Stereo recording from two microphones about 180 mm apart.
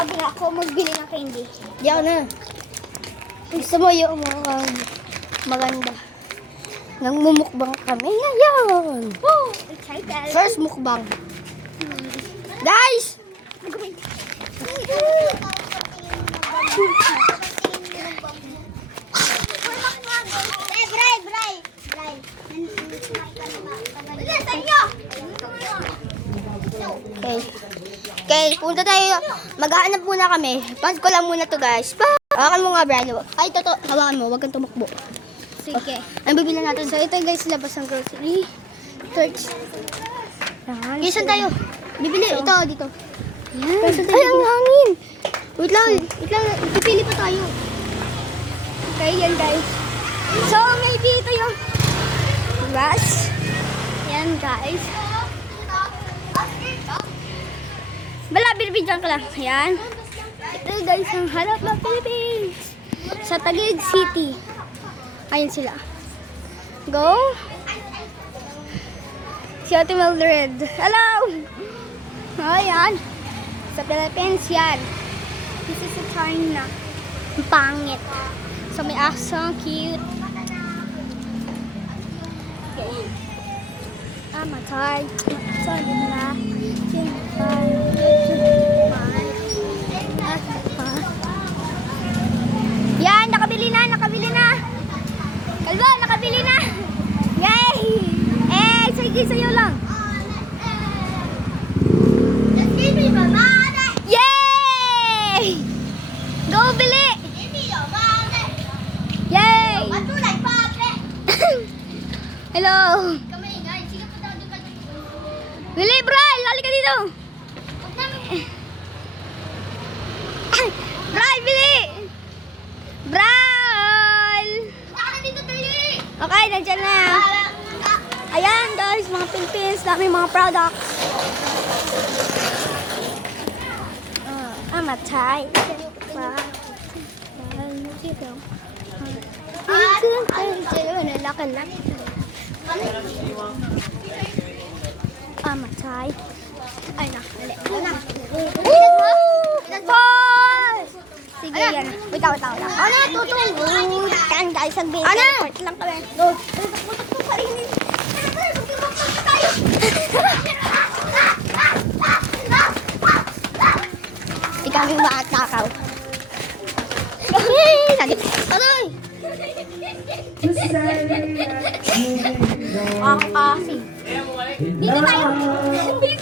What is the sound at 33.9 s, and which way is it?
Speech, 40° left (ahead or behind).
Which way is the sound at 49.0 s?
10° right (ahead or behind).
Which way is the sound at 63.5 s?
20° right (ahead or behind).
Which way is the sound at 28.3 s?
Centre (ahead or behind).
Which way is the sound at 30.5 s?
5° right (ahead or behind).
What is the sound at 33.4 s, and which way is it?
Speech, 25° left (ahead or behind).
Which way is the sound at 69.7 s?
5° right (ahead or behind).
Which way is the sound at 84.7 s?
10° left (ahead or behind).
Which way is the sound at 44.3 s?
5° left (ahead or behind).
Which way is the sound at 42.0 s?
10° left (ahead or behind).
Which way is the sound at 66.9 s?
10° right (ahead or behind).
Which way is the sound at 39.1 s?
20° right (ahead or behind).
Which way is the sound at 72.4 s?
15° right (ahead or behind).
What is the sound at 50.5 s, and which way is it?
Speech, 15° right (ahead or behind).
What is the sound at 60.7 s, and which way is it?
Speech, 15° left (ahead or behind).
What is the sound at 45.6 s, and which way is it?
Speech, 10° left (ahead or behind).